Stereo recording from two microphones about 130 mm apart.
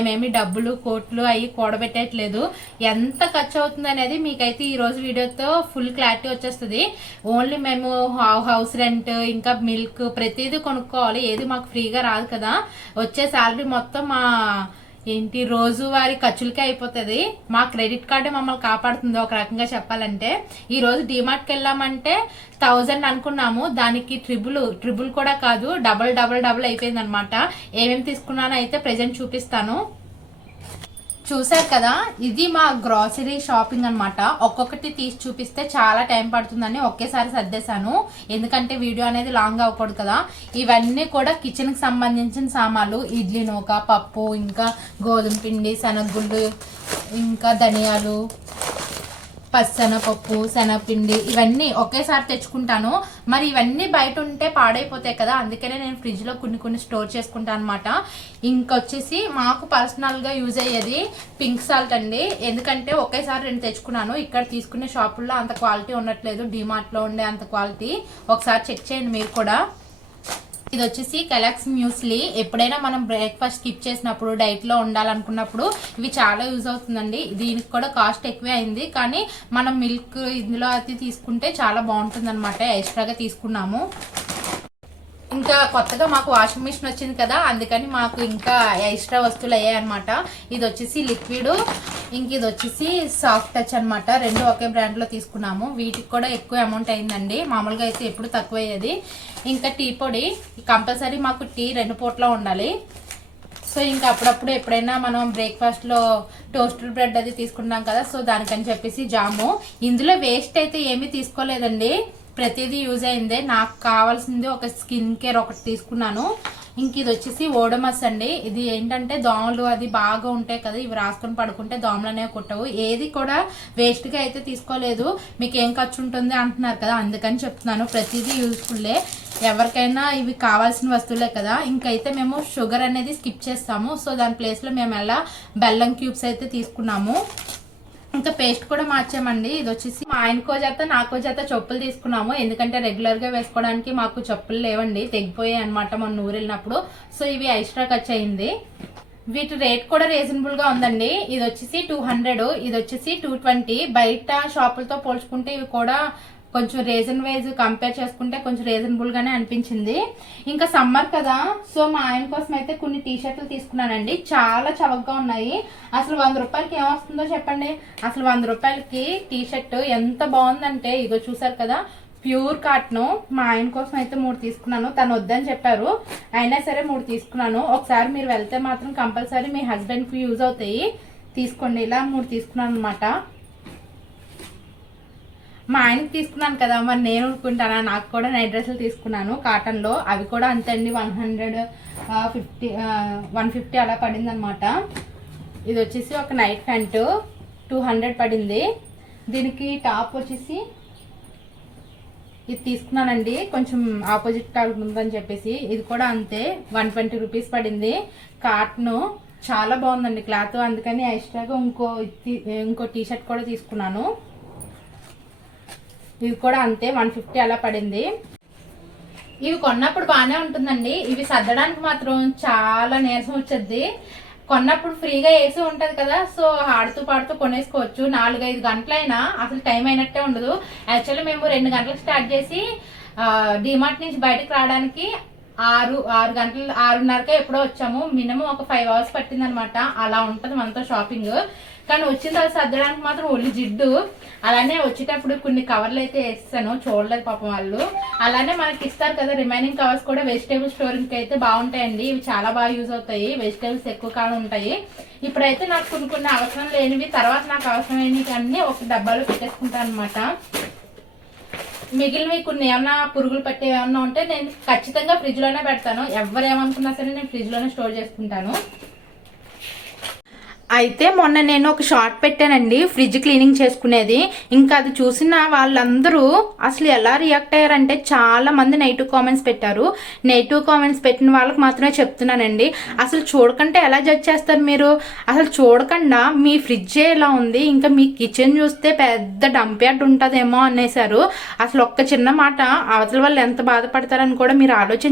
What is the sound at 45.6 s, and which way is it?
Speech, 35° left (ahead or behind).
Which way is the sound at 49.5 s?
35° left (ahead or behind).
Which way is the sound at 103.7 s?
15° left (ahead or behind).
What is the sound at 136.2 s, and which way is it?
A woman's voice, centre (ahead or behind).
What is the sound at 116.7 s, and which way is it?
A woman's voice, 15° left (ahead or behind).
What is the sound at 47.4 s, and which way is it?
Speech, 30° left (ahead or behind).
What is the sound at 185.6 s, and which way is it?
A woman's voice, 5° left (ahead or behind).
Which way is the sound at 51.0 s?
25° left (ahead or behind).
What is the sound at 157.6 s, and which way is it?
A woman's voice, centre (ahead or behind).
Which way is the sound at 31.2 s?
10° left (ahead or behind).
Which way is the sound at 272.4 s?
5° left (ahead or behind).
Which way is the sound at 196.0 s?
5° left (ahead or behind).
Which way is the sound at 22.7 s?
10° left (ahead or behind).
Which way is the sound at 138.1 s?
5° left (ahead or behind).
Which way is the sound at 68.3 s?
15° left (ahead or behind).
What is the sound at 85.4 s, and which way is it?
A woman's voice, 10° right (ahead or behind).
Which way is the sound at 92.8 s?
15° right (ahead or behind).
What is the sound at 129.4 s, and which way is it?
A woman's voice, centre (ahead or behind).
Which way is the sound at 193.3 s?
10° left (ahead or behind).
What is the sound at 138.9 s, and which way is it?
A woman's voice, 5° left (ahead or behind).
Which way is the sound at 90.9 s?
5° left (ahead or behind).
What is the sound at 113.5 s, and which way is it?
A woman's voice, 10° left (ahead or behind).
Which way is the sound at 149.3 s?
5° left (ahead or behind).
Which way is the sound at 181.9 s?
10° left (ahead or behind).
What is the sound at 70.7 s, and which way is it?
A woman's voice, centre (ahead or behind).